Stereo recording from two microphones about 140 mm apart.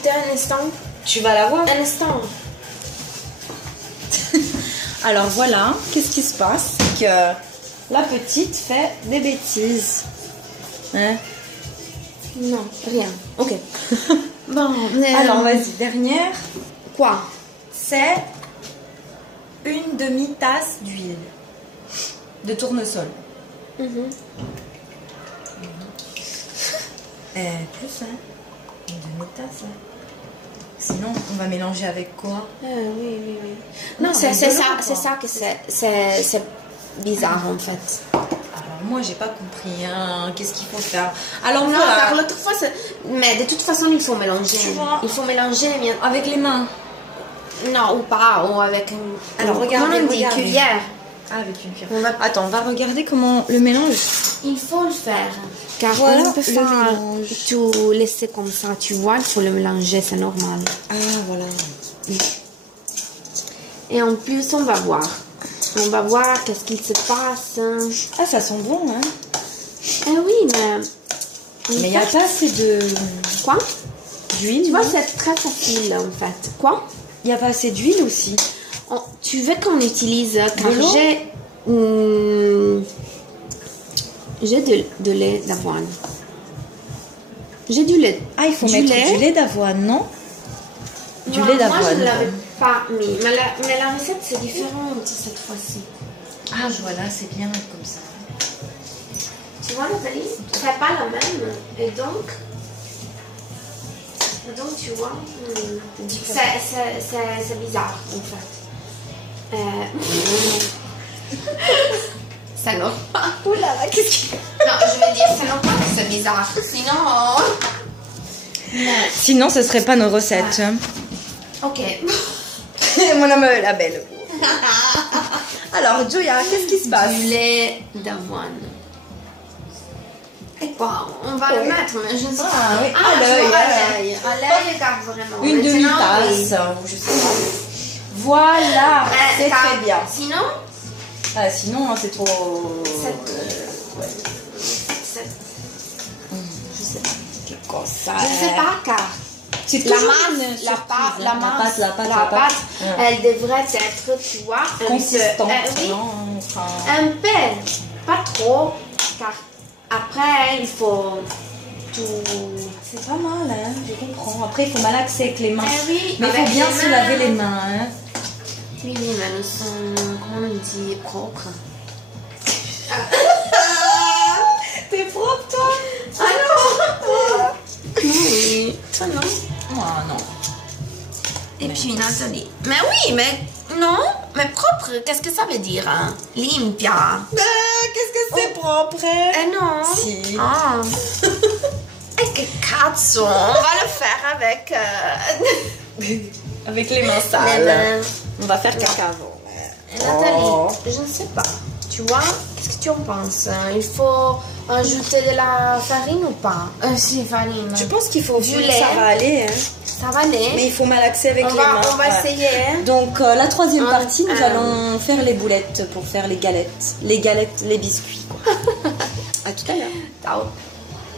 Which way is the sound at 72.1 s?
70° left (ahead or behind).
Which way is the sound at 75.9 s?
35° right (ahead or behind).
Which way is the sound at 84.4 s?
50° right (ahead or behind).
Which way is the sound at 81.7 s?
40° right (ahead or behind).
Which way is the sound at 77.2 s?
65° left (ahead or behind).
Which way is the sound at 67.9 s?
60° left (ahead or behind).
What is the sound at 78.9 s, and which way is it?
Speech, 30° right (ahead or behind).